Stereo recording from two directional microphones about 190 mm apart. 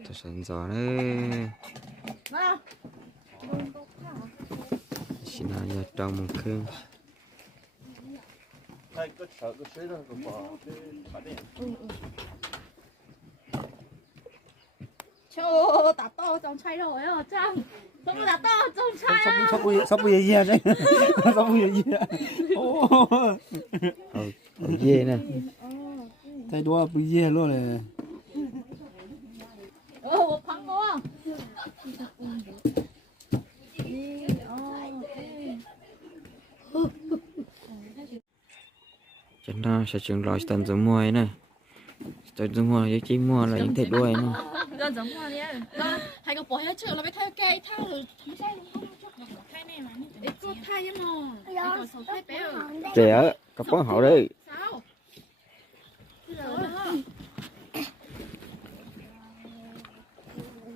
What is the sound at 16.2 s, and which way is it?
A woman's voice, 45° left (ahead or behind).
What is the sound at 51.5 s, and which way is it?
A child's voice, 30° right (ahead or behind).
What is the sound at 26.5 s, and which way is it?
Speech, 35° left (ahead or behind).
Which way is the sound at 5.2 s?
Centre (ahead or behind).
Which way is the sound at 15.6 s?
60° left (ahead or behind).